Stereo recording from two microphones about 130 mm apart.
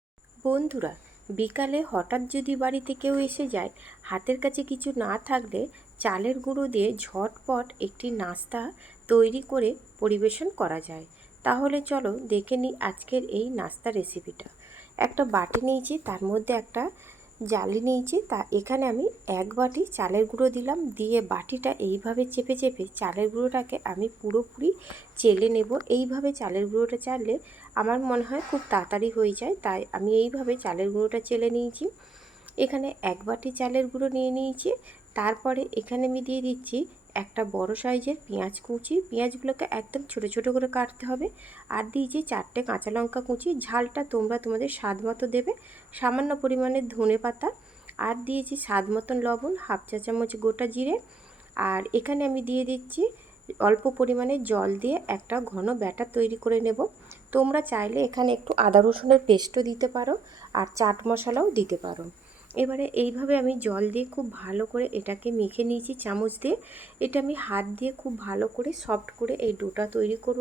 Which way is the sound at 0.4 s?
15° right (ahead or behind).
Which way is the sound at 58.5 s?
50° right (ahead or behind).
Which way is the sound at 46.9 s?
10° right (ahead or behind).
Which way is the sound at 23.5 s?
15° right (ahead or behind).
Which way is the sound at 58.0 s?
35° right (ahead or behind).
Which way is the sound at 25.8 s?
20° right (ahead or behind).